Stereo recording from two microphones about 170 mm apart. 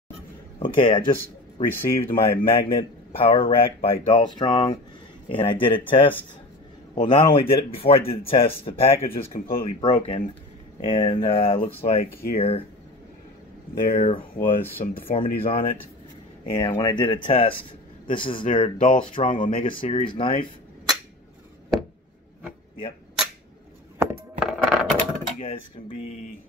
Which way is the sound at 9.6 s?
30° left (ahead or behind).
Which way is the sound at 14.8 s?
55° left (ahead or behind).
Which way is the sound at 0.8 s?
30° left (ahead or behind).